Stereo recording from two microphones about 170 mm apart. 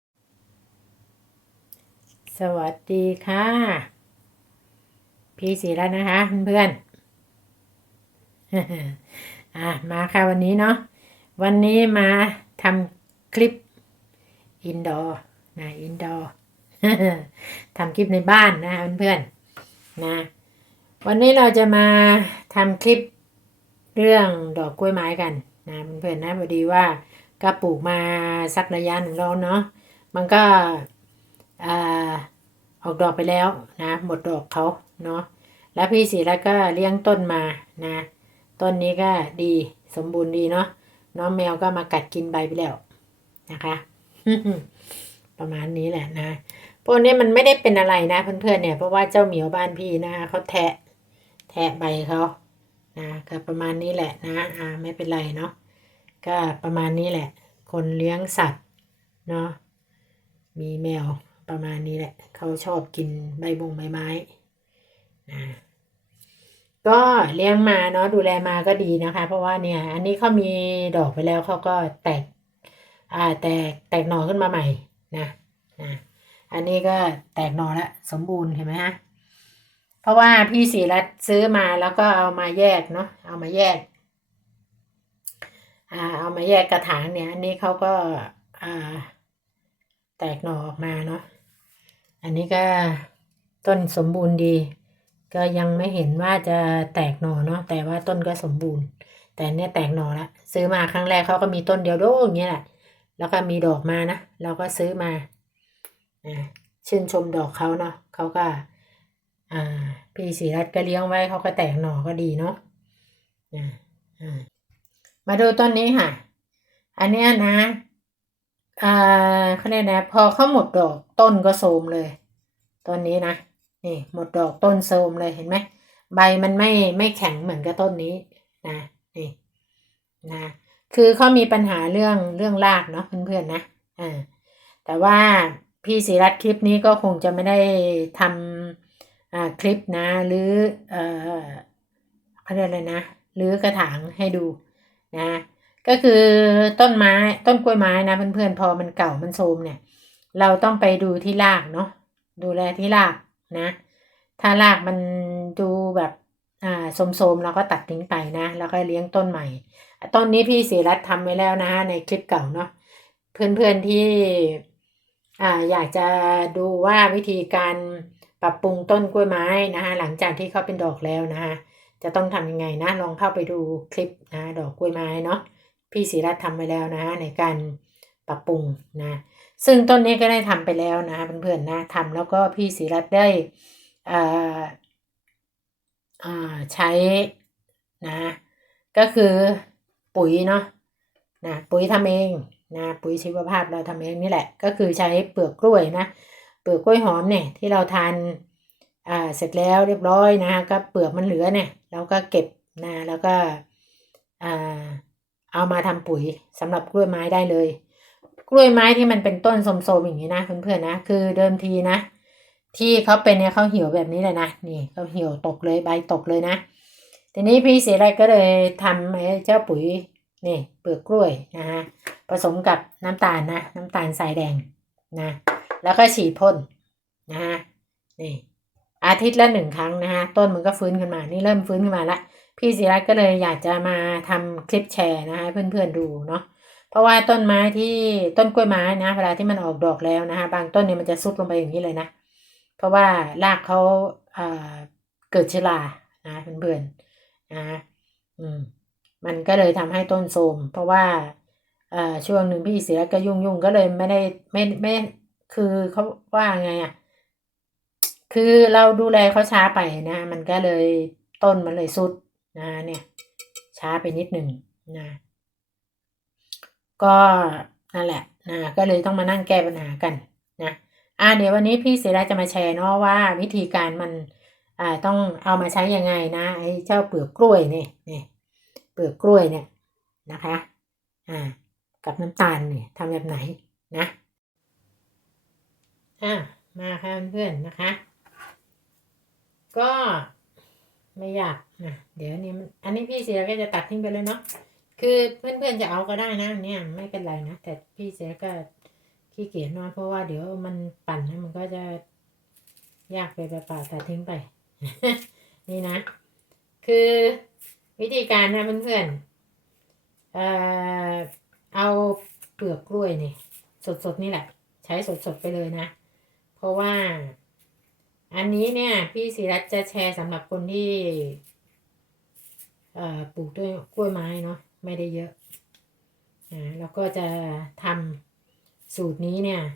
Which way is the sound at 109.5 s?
5° right (ahead or behind).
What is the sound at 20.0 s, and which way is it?
Speech, 25° right (ahead or behind).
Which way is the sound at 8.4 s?
5° right (ahead or behind).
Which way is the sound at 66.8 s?
15° right (ahead or behind).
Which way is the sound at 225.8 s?
10° right (ahead or behind).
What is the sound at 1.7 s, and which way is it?
Speech, centre (ahead or behind).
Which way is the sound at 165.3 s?
20° right (ahead or behind).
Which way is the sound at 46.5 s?
Centre (ahead or behind).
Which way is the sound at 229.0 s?
5° right (ahead or behind).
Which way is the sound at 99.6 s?
Centre (ahead or behind).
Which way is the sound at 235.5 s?
Centre (ahead or behind).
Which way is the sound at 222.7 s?
5° right (ahead or behind).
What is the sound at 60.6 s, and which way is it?
Speech, 5° right (ahead or behind).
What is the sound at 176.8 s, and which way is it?
Speech, 15° right (ahead or behind).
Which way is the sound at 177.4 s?
Centre (ahead or behind).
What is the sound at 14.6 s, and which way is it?
Speech, 5° right (ahead or behind).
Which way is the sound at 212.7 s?
Centre (ahead or behind).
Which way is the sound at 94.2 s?
Centre (ahead or behind).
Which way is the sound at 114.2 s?
20° right (ahead or behind).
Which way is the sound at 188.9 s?
10° right (ahead or behind).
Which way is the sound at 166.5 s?
5° right (ahead or behind).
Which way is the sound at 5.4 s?
5° right (ahead or behind).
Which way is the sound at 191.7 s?
15° right (ahead or behind).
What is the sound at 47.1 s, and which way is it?
A woman's voice, centre (ahead or behind).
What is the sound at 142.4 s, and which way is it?
A woman's voice, 5° right (ahead or behind).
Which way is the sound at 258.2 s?
5° right (ahead or behind).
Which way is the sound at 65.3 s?
5° right (ahead or behind).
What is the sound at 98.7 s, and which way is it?
Speech, 15° right (ahead or behind).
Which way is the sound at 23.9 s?
10° right (ahead or behind).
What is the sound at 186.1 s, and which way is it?
Speech, 5° right (ahead or behind).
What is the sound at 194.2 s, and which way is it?
A woman's voice, centre (ahead or behind).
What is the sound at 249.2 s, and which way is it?
Speech, 5° right (ahead or behind).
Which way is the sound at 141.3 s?
Centre (ahead or behind).